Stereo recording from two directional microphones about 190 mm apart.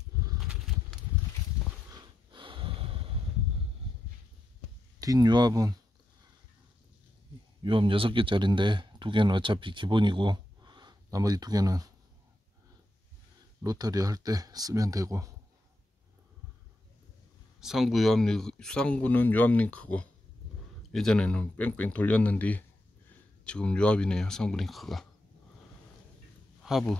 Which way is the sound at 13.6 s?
20° right (ahead or behind).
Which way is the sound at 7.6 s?
25° right (ahead or behind).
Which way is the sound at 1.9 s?
25° right (ahead or behind).